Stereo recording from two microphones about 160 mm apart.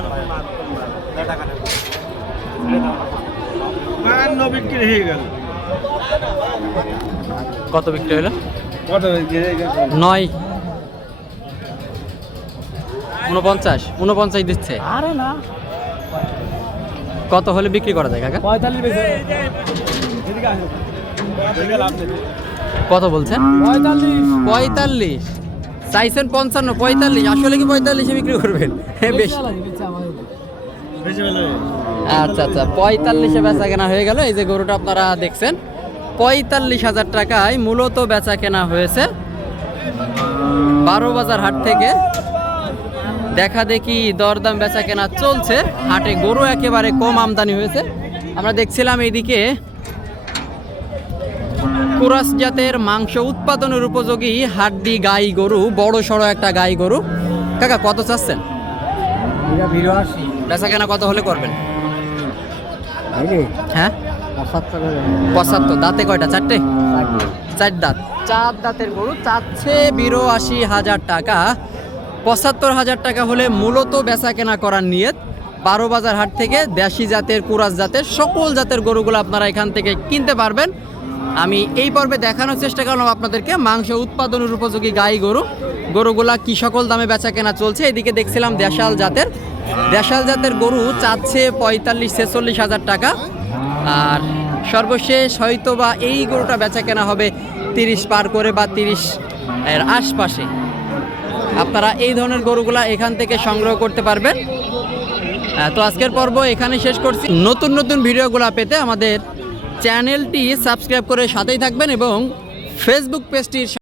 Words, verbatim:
বিক্রি হয়ে গেল। কত বিক্রি হলো? কত নয় উনপঞ্চাশ উনপঞ্চাশ দিচ্ছে। আরে না, কত হলে বিক্রি করা যায় কাকা? কত বলছেন? পঁয়তাল্লিশ চাইছেন পঞ্চান্ন, পঁয়তাল্লিশ। আসলে কি পঁয়তাল্লিশে বিক্রি করবেন? বেশি। আচ্ছা আচ্ছা, পঁয়তাল্লিশে বেচা কেনা হয়ে গেল। এই যে গরুটা আপনারা দেখছেন পঁয়তাল্লিশ হাজার টাকায় মূলত বেচা কেনা হয়েছে বারো বাজার হাট থেকে। দেখা দেখি দরদাম বেচা কেনা চলছে হাটে। গরু একেবারে কম আমদানি হয়েছে। আমরা দেখছিলাম এইদিকে কুরাস জাতের মাংস উৎপাদনের উপযোগী হাড্ডি গাই গরু, বড় সড়ো একটা গাই গরু। কাকা কত চাচ্ছেন? বেচা কেনা কত হলে করবেন? হ্যাঁ পঁচাত্তর। দাঁতে কয়টা? চারটে? চার দাঁত। চার দাঁতের গরু চাচ্ছে বিরাশি হাজার টাকা। পঁচাত্তর হাজার টাকা হলে মূলত বেচা কেনা করার নিয়ত। বারো বাজার হাট থেকে দেশি জাতের, কুরাস জাতের, সকল জাতের গরুগুলো আপনারা এখান থেকে কিনতে পারবেন। আমি এই পর্বে দেখানোর চেষ্টা করলাম আপনাদেরকে মাংস উৎপাদনের উপযোগী গাই গরু। গরুগুলা কি সকল দামে বেচা কেনা চলছে। এদিকে দেখছিলাম দেশাল জাতের দেশাল জাতের গরু চাচ্ছে পঁয়তাল্লিশ ছেচল্লিশ হাজার টাকা। আর সর্বশেষ হয়তো বা এই গরুটা বেচা কেনা হবে তিরিশ পার করে বা তিরিশ এর আশপাশে। আপনারা এই ধরনের গরুগুলা এখান থেকে সংগ্রহ করতে পারবেন। তো আজকের পর্ব এখানে শেষ করছি। নতুন নতুন ভিডিওগুলো পেতে আমাদের চ্যানেলটি সাবস্ক্রাইব করে সাথেই থাকবেন এবং ফেসবুক পেজটির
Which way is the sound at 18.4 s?
15° left (ahead or behind).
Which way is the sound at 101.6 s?
10° left (ahead or behind).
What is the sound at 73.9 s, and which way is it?
Speech, 30° left (ahead or behind).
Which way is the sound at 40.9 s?
10° left (ahead or behind).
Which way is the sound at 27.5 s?
15° left (ahead or behind).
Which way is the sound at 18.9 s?
60° left (ahead or behind).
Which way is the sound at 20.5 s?
65° right (ahead or behind).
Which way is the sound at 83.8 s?
35° left (ahead or behind).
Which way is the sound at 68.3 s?
20° left (ahead or behind).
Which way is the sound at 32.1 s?
5° left (ahead or behind).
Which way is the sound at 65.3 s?
25° left (ahead or behind).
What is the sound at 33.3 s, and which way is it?
Speech, 20° right (ahead or behind).